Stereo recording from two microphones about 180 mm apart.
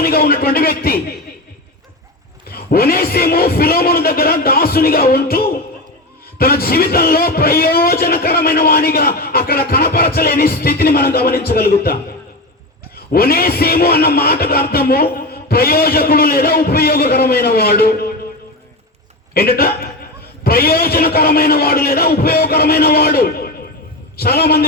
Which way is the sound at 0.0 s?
55° left (ahead or behind).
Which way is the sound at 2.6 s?
55° left (ahead or behind).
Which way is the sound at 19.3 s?
55° left (ahead or behind).